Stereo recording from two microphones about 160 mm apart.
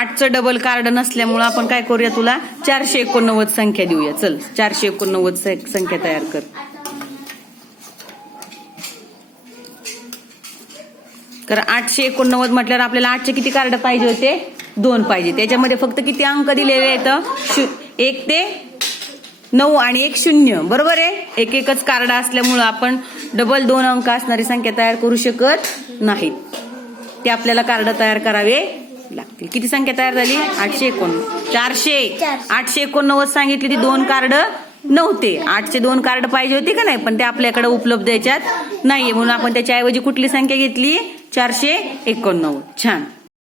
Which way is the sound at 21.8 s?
5° left (ahead or behind).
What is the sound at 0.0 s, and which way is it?
A woman's voice, 5° left (ahead or behind).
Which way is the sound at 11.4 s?
5° left (ahead or behind).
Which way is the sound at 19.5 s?
15° left (ahead or behind).